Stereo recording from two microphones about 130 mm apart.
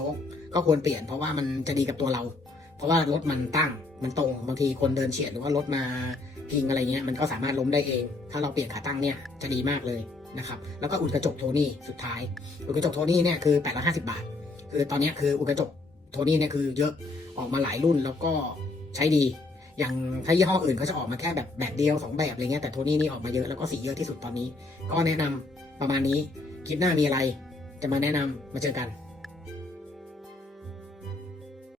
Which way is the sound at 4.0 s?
25° right (ahead or behind).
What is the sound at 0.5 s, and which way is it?
Speech, 30° right (ahead or behind).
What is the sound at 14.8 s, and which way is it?
Speech, 25° right (ahead or behind).